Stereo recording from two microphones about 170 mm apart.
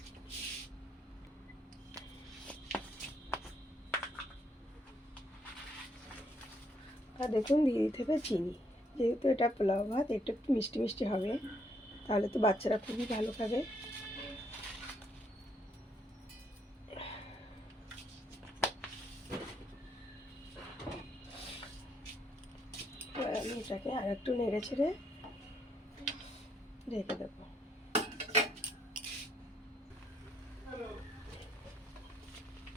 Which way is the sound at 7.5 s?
35° left (ahead or behind).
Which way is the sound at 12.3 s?
35° left (ahead or behind).